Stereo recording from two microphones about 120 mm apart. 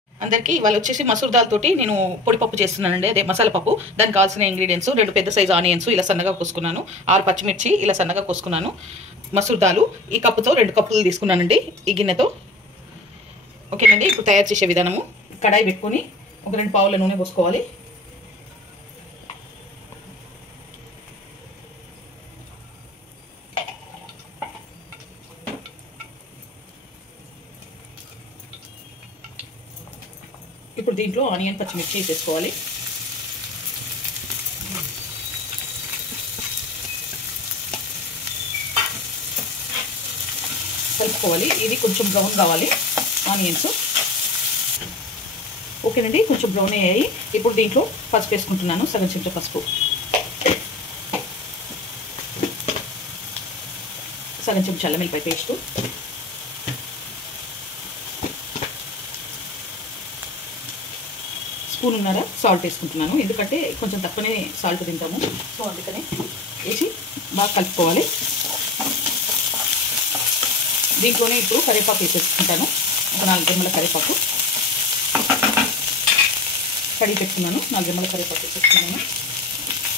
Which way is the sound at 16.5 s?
65° left (ahead or behind).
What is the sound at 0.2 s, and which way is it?
A woman's voice, 90° right.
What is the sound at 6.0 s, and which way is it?
A woman's voice, 80° right.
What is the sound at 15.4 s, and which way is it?
Speech, 85° left.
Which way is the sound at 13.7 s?
75° right (ahead or behind).